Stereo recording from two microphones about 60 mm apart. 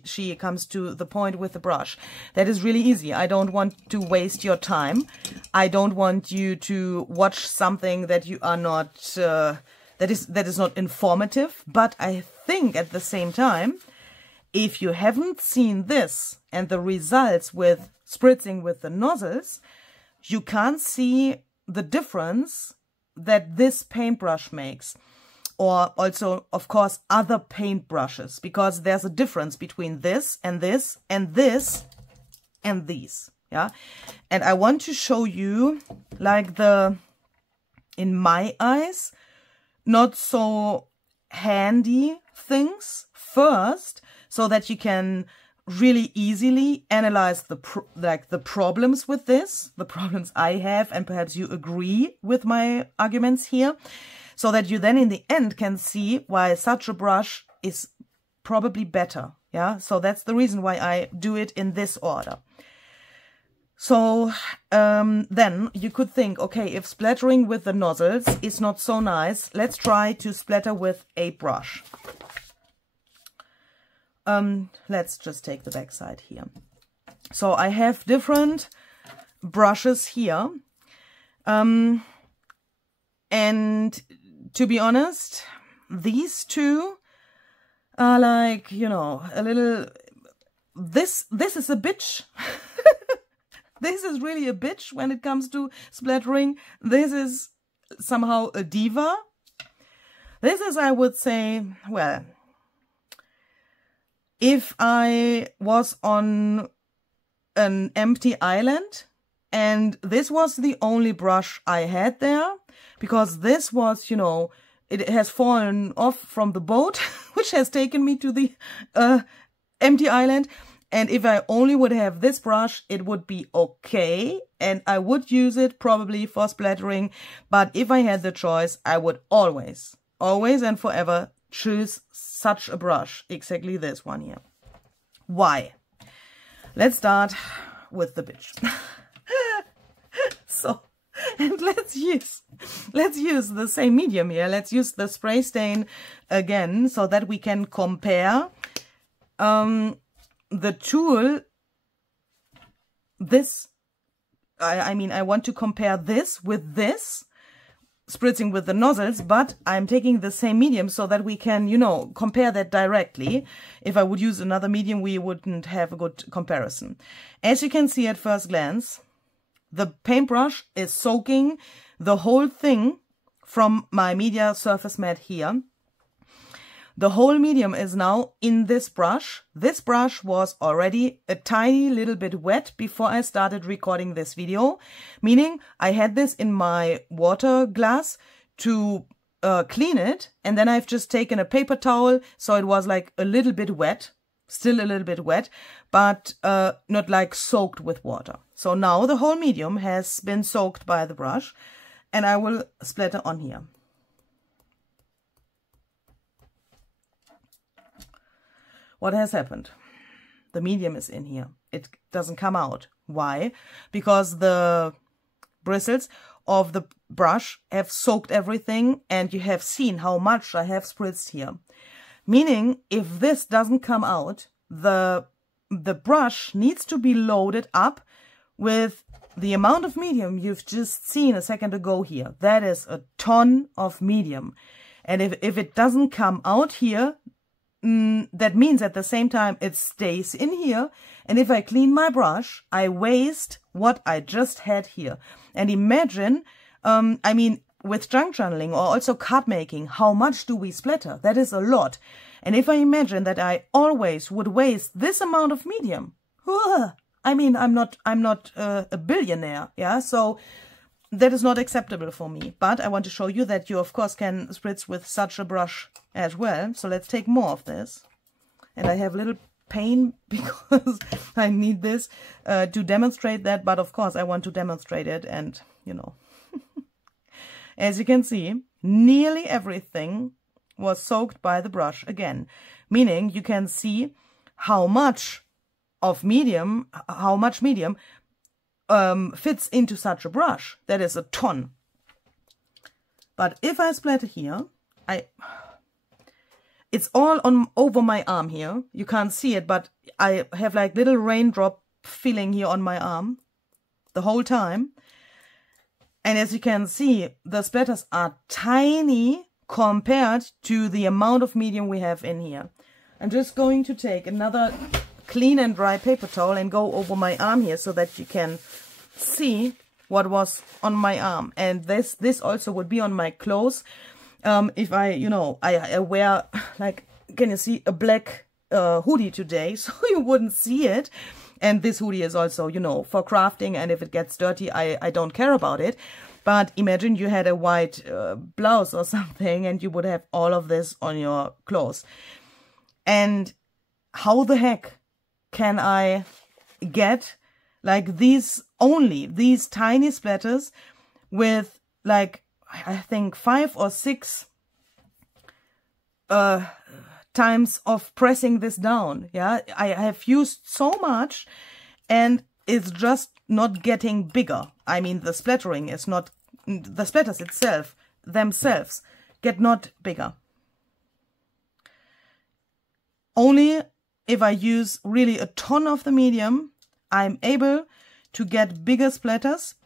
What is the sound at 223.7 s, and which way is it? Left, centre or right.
Speech, left.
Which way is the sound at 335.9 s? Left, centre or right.
Centre.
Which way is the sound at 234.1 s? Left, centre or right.
Left.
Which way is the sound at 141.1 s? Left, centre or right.
Right.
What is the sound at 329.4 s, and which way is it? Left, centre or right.
Speech, centre.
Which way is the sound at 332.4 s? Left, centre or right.
Centre.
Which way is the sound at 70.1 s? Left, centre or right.
Right.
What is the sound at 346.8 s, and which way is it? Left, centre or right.
Speech, right.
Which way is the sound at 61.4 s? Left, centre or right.
Centre.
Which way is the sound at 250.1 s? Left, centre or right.
Left.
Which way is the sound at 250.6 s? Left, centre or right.
Left.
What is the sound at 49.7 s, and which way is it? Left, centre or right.
Speech, right.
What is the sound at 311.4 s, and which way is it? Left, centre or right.
Speech, left.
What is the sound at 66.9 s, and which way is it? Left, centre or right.
Speech, centre.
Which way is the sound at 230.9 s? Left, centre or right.
Left.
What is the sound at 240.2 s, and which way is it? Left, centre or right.
Speech, left.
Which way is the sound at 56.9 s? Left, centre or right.
Centre.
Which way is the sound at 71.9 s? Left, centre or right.
Right.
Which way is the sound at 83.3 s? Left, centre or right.
Centre.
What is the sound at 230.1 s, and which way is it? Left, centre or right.
Speech, left.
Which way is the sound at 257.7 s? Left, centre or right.
Left.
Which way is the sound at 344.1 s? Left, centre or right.
Centre.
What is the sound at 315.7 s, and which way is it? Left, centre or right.
Speech, right.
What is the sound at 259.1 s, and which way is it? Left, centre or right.
Speech, left.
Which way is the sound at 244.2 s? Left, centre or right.
Left.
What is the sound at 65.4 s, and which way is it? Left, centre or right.
Speech, centre.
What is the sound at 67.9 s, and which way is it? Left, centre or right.
Speech, centre.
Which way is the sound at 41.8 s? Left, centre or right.
Centre.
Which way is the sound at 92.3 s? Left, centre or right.
Centre.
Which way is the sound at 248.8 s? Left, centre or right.
Centre.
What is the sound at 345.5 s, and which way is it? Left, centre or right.
Speech, left.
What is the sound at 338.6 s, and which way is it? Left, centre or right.
Speech, left.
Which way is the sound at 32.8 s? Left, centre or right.
Left.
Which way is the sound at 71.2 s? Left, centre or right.
Right.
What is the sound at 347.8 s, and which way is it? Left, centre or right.
Speech, centre.